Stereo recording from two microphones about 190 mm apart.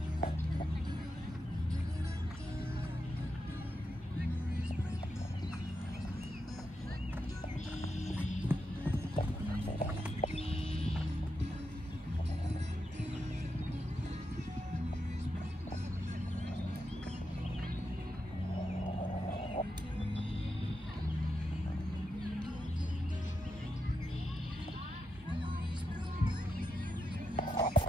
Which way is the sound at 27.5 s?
25° left (ahead or behind).